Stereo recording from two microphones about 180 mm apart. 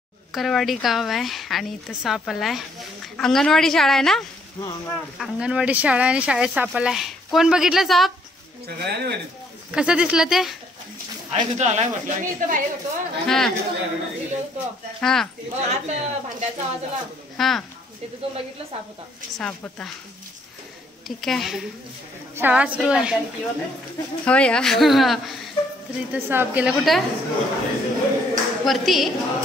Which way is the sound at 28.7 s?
Centre (ahead or behind).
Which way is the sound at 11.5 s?
40° right (ahead or behind).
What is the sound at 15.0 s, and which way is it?
A woman's voice, 5° left (ahead or behind).